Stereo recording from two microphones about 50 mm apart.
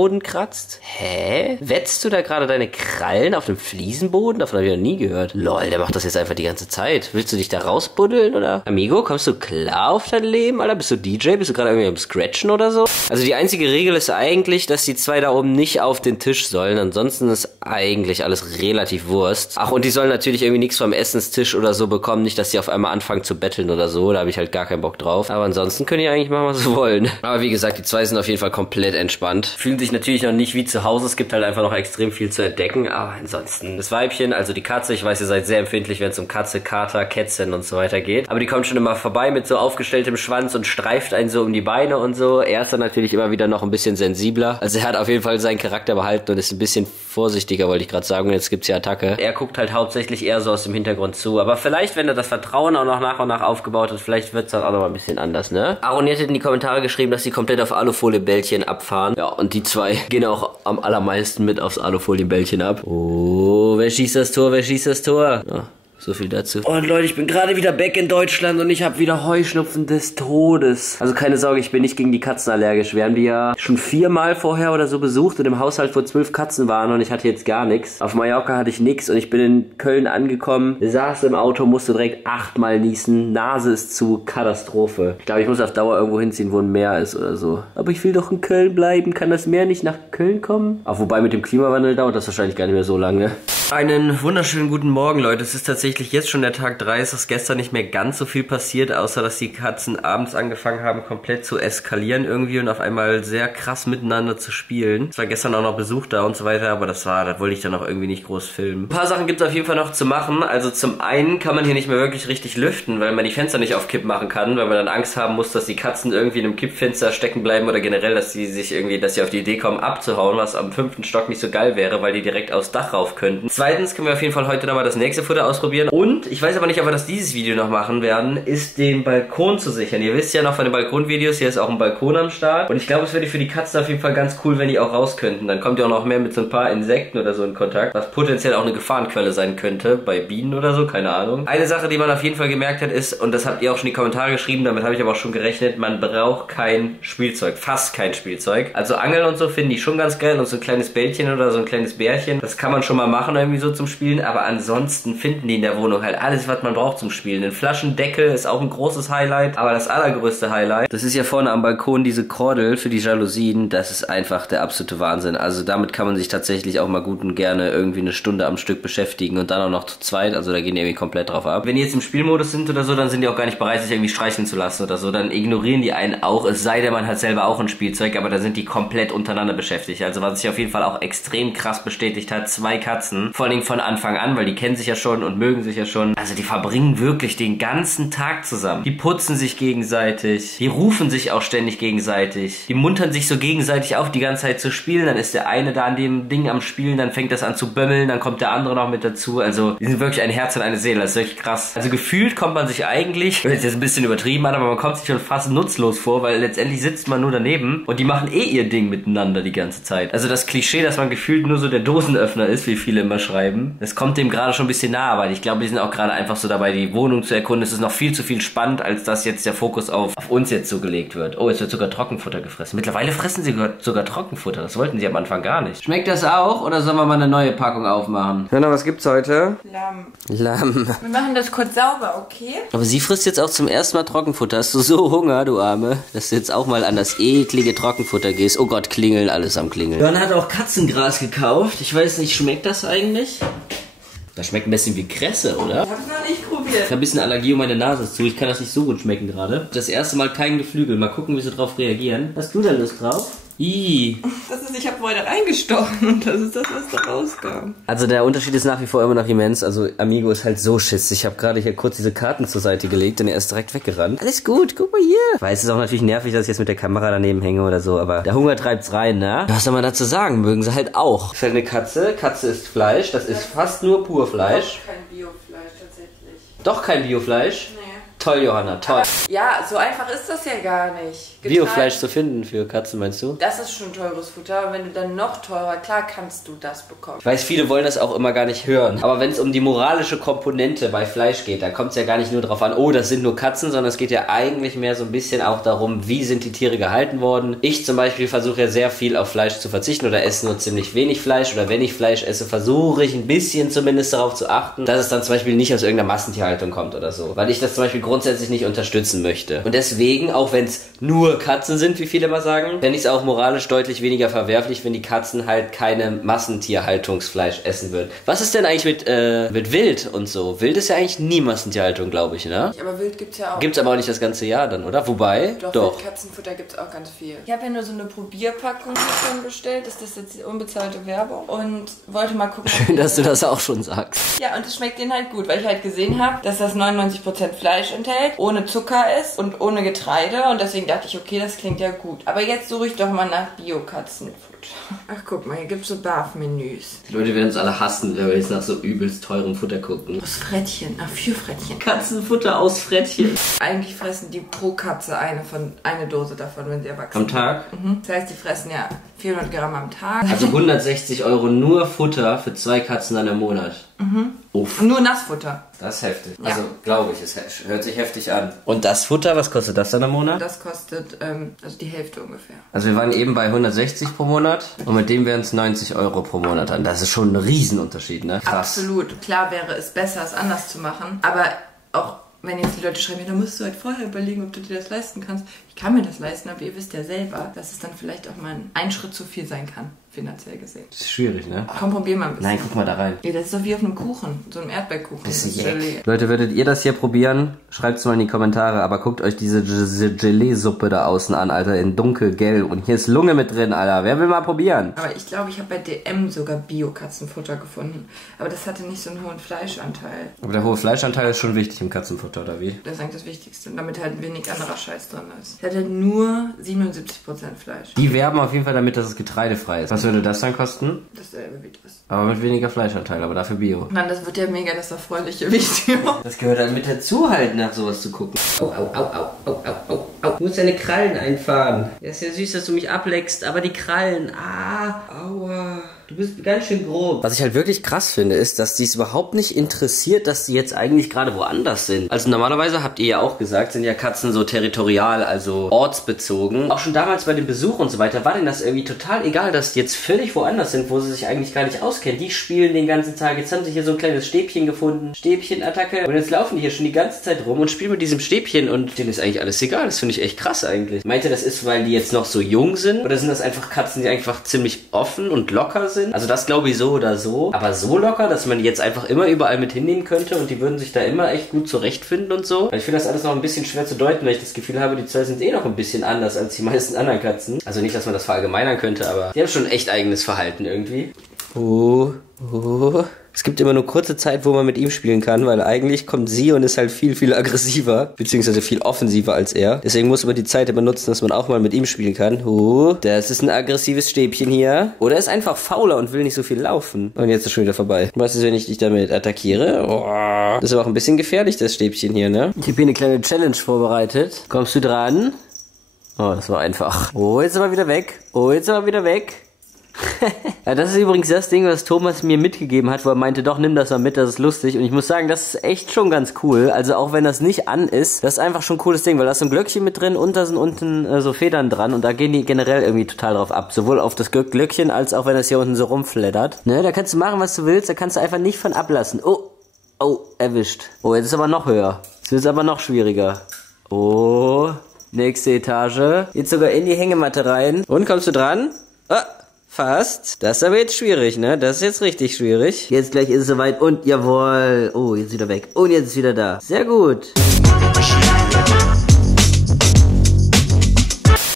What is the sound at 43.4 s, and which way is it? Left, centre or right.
Speech, centre.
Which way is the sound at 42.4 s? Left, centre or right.
Left.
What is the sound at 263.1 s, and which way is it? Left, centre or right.
Speech, left.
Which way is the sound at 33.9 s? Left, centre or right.
Centre.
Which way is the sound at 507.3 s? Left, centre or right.
Left.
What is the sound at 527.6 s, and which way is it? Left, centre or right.
Speech, left.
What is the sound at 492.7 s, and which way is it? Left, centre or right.
Speech, centre.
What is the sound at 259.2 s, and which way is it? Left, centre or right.
Speech, left.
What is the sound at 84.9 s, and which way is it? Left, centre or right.
Speech, centre.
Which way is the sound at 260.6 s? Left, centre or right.
Left.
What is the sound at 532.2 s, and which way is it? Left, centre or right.
Speech, left.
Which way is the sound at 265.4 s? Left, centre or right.
Left.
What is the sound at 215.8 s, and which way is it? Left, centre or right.
Speech, centre.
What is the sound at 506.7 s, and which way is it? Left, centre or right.
Speech, left.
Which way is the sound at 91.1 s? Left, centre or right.
Centre.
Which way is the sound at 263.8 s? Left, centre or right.
Left.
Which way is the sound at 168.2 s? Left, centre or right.
Centre.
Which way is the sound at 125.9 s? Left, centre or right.
Centre.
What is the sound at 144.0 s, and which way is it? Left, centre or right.
Speech, centre.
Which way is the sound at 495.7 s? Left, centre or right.
Left.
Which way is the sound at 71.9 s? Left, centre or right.
Centre.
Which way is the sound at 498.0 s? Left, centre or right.
Left.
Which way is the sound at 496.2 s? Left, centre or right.
Left.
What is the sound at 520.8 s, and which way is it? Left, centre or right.
Speech, left.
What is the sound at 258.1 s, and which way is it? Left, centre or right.
Speech, left.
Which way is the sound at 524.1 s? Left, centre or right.
Left.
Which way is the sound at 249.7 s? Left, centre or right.
Centre.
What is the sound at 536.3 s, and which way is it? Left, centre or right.
Speech, left.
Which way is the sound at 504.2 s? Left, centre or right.
Left.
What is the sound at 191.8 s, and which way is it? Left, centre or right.
Speech, centre.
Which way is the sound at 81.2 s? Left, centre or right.
Right.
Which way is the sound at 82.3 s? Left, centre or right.
Centre.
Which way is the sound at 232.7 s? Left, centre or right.
Centre.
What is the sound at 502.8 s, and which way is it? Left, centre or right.
Speech, left.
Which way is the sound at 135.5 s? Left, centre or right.
Centre.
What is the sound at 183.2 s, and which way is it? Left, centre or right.
Speech, centre.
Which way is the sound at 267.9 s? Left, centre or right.
Left.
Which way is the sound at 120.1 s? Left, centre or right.
Centre.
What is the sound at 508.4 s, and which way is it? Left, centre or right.
Speech, left.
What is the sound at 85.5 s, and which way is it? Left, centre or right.
Speech, centre.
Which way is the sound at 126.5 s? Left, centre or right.
Centre.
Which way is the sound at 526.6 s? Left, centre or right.
Left.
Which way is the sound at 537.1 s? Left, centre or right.
Left.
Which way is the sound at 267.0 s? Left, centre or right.
Left.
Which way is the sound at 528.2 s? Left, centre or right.
Left.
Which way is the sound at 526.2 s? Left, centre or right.
Left.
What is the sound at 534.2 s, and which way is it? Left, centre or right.
Speech, left.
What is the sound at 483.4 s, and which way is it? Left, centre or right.
Speech, left.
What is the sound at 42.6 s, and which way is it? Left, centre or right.
Speech, left.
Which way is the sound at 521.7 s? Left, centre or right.
Centre.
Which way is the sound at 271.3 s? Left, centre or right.
Right.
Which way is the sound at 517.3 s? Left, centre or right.
Left.